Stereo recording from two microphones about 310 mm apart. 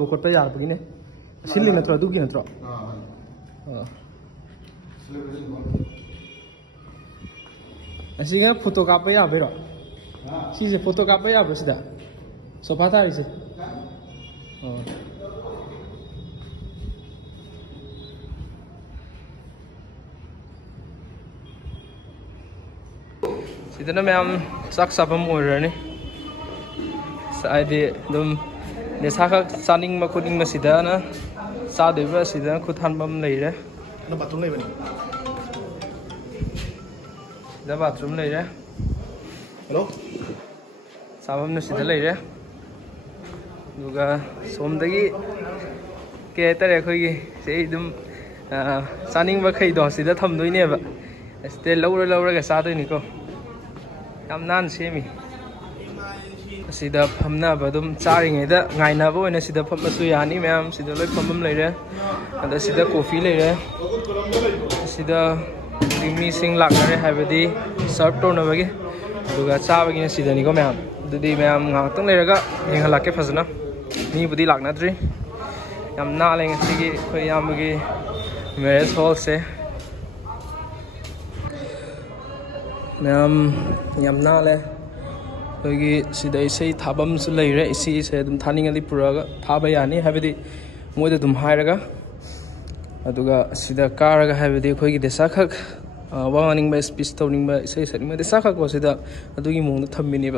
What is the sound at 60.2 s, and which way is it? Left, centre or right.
Speech, centre.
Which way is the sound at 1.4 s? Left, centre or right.
Centre.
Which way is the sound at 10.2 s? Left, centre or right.
Centre.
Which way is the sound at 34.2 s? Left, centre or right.
Right.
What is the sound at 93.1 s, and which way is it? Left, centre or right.
Speech, centre.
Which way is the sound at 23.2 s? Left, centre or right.
Centre.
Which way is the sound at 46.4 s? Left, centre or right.
Centre.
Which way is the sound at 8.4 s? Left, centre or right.
Centre.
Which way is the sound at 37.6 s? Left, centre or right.
Centre.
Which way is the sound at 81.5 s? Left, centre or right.
Centre.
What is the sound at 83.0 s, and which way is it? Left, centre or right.
A man's voice, centre.